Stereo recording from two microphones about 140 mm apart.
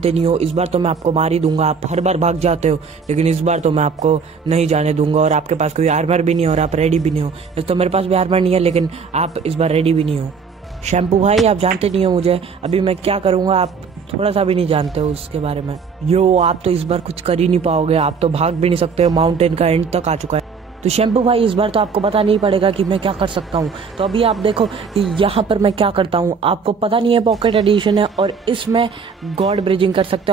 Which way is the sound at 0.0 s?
45° right (ahead or behind).